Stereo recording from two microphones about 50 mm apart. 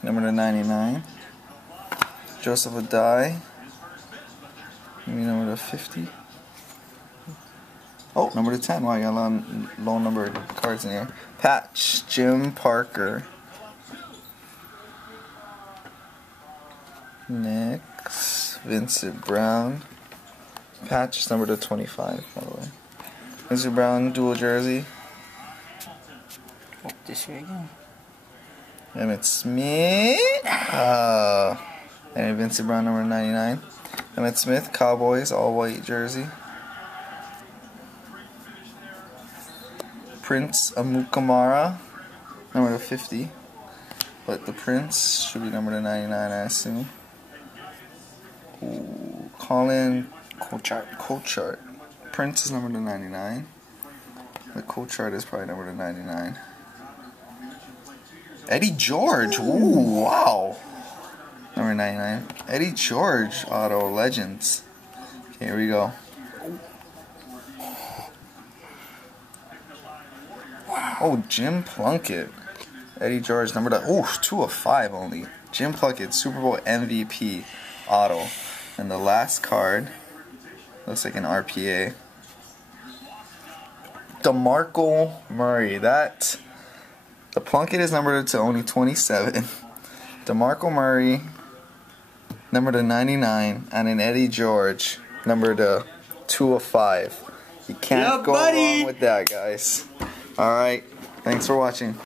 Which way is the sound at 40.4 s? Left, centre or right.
Centre.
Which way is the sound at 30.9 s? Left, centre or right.
Centre.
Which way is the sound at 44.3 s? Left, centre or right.
Centre.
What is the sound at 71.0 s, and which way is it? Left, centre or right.
Speech, left.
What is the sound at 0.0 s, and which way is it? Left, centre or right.
Speech, centre.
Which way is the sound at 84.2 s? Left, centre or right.
Centre.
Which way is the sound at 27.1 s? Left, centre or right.
Centre.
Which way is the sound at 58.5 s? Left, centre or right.
Left.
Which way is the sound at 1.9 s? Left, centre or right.
Left.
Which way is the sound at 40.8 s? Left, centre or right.
Centre.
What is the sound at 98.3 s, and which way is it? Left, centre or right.
Speech, centre.